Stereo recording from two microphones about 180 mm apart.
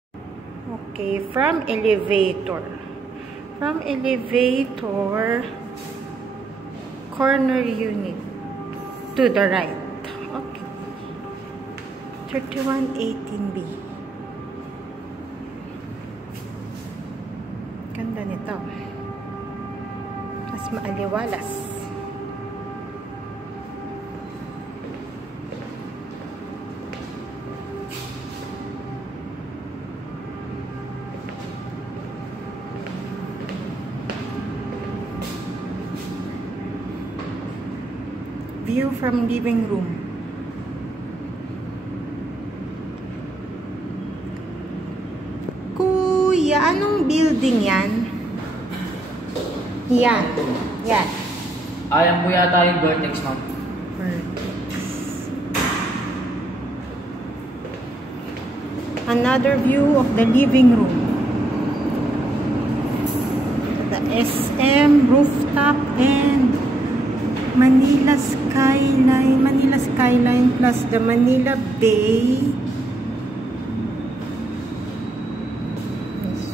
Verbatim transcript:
Okay, from elevator. From elevator, corner unit to the right. Okay. thirty-one eighteen B. Ganda nito. Mas maaliwalas. View from living room. Kuya, anong building yan? Yan. Yan. Ayan po yata yung Vertex, ma'am. Vertex. Another view of the living room. The S M rooftop and Manila skyline, Manila skyline plus the Manila Bay.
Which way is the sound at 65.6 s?
10° right (ahead or behind).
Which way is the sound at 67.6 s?
15° right (ahead or behind).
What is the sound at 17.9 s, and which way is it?
A woman's voice, 10° right (ahead or behind).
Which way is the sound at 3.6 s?
5° right (ahead or behind).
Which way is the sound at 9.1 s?
5° right (ahead or behind).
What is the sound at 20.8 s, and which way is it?
Speech, 5° right (ahead or behind).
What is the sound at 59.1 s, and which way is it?
Speech, 5° left (ahead or behind).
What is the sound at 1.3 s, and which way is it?
A woman's voice, 10° right (ahead or behind).